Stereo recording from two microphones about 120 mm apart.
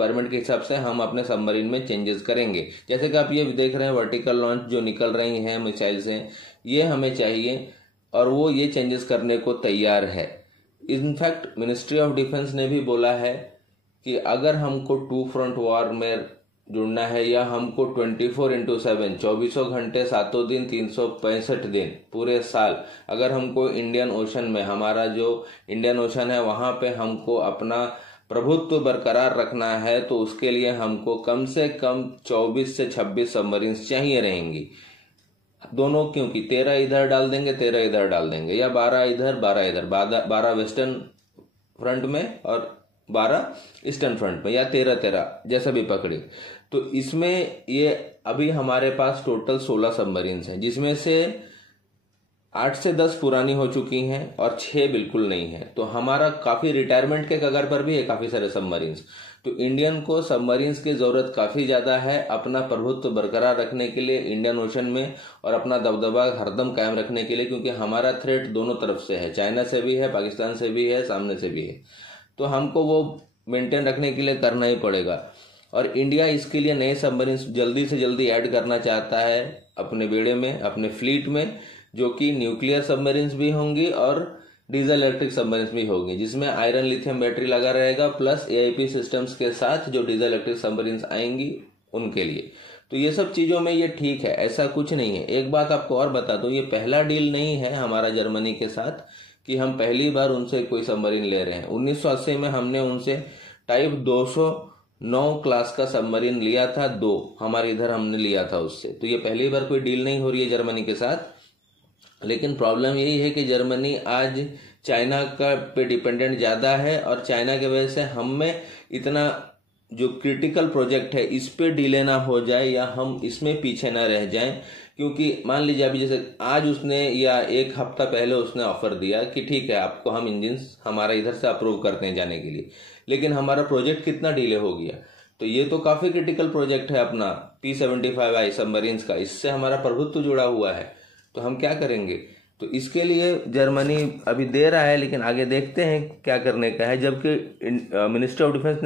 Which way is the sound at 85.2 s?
45° left (ahead or behind).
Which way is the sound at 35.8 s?
45° left (ahead or behind).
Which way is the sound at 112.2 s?
40° left (ahead or behind).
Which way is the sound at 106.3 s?
50° left (ahead or behind).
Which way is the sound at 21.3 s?
45° left (ahead or behind).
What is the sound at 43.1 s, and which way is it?
Speech, 50° left (ahead or behind).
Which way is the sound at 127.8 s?
45° left (ahead or behind).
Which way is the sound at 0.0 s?
45° left (ahead or behind).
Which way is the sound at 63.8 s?
45° left (ahead or behind).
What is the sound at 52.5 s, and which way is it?
Speech, 45° left (ahead or behind).